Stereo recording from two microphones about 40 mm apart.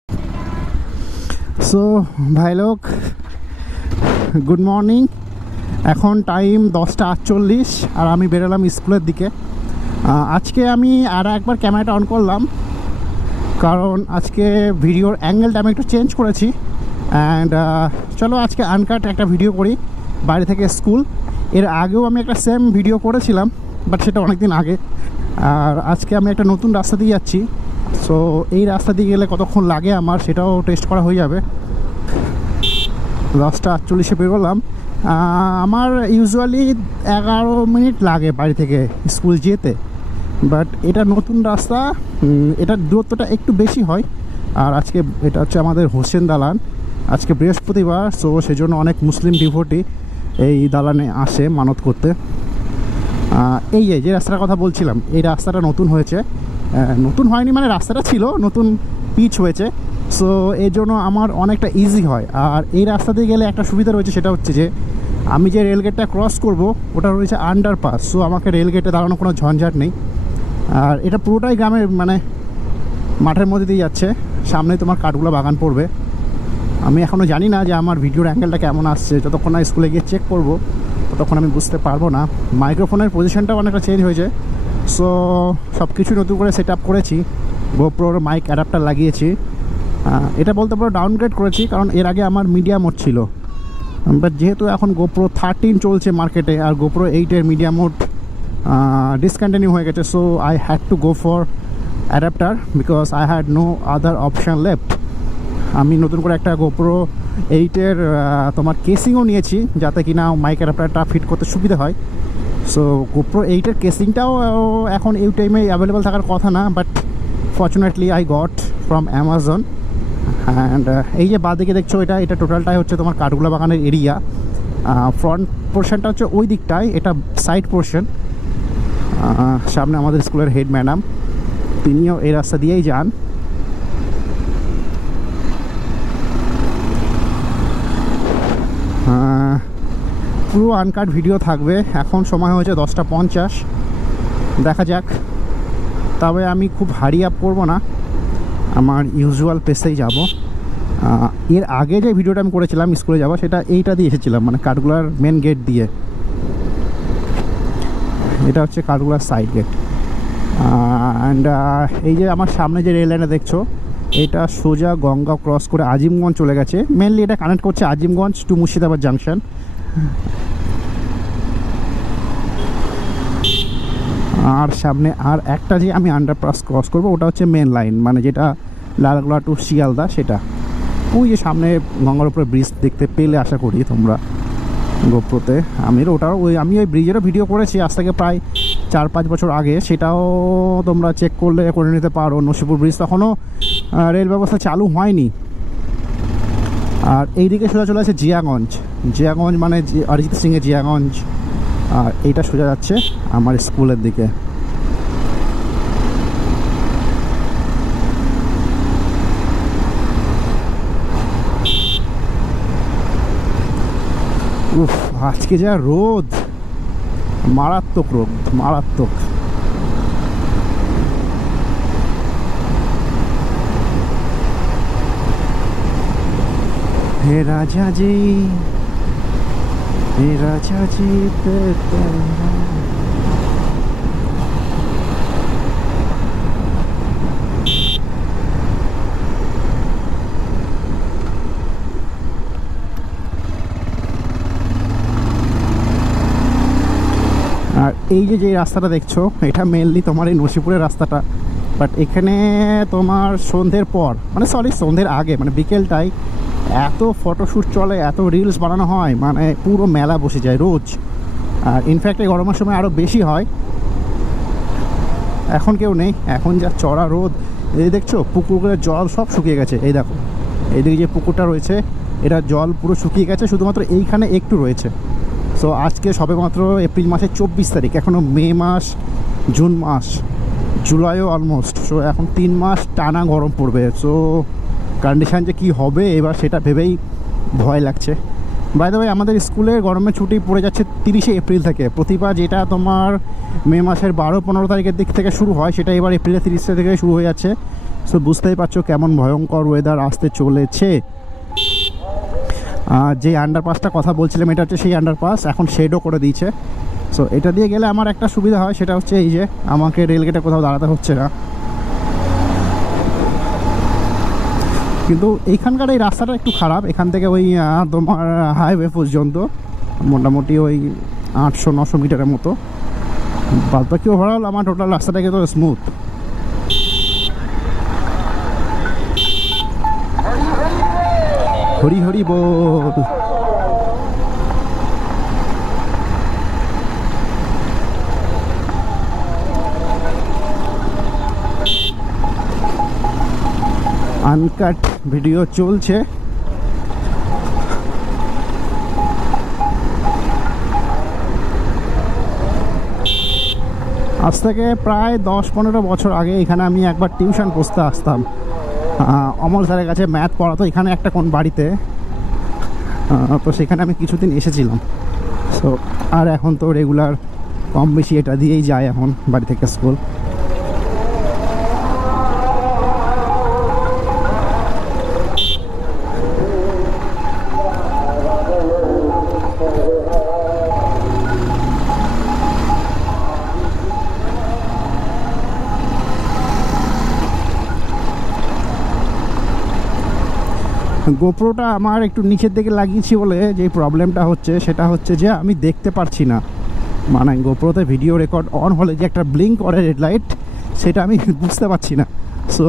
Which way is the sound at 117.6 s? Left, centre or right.
Left.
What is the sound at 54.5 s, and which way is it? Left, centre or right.
Speech, left.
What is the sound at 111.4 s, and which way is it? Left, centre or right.
Speech, left.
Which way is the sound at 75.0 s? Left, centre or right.
Left.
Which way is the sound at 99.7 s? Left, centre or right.
Left.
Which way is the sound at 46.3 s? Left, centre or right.
Left.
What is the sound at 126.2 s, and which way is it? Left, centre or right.
Speech, left.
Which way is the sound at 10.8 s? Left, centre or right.
Left.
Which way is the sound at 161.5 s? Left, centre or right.
Left.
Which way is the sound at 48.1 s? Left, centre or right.
Left.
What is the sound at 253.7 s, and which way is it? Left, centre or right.
Speech, left.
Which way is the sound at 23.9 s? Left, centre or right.
Left.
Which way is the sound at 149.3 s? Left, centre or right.
Left.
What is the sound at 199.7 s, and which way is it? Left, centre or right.
Speech, left.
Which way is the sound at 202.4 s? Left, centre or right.
Left.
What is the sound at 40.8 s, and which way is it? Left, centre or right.
Speech, left.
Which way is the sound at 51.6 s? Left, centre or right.
Left.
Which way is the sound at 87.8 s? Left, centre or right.
Left.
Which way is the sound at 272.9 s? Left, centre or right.
Left.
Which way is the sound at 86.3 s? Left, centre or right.
Left.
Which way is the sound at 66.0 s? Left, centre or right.
Left.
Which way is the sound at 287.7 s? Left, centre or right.
Left.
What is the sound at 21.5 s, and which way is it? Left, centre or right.
Speech, left.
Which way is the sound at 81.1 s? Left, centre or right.
Centre.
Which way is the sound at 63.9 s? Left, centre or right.
Left.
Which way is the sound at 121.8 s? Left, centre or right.
Left.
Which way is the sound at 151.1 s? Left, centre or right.
Left.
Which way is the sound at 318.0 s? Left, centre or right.
Left.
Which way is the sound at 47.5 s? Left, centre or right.
Left.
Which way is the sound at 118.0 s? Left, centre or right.
Left.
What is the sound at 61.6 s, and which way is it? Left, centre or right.
Speech, left.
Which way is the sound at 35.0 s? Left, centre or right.
Left.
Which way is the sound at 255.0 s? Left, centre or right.
Left.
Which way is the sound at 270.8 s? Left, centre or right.
Left.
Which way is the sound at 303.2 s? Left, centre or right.
Left.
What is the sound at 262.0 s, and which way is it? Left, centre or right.
Speech, left.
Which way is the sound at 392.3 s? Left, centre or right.
Left.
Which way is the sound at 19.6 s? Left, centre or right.
Left.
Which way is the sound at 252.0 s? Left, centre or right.
Left.